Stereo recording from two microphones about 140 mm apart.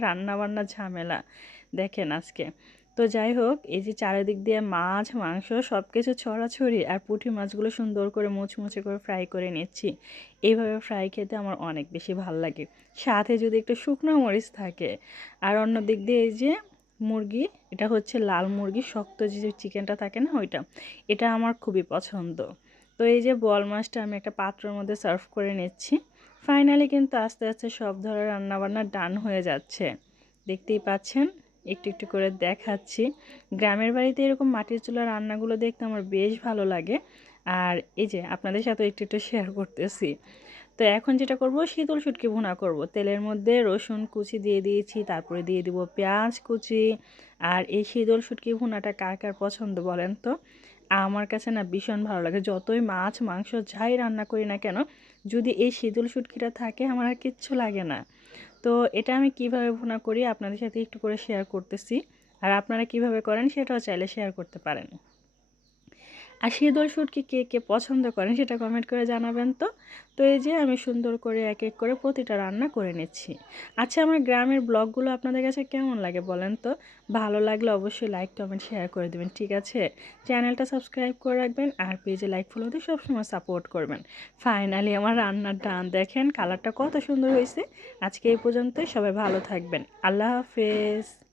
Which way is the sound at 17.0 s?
5° left (ahead or behind).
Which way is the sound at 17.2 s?
15° left (ahead or behind).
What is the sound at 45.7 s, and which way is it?
Speech, 15° left (ahead or behind).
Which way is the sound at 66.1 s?
15° left (ahead or behind).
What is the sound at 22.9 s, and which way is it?
A woman's voice, 15° left (ahead or behind).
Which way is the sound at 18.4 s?
5° left (ahead or behind).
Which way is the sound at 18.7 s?
15° left (ahead or behind).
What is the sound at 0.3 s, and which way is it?
Speech, 10° left (ahead or behind).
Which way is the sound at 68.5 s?
15° left (ahead or behind).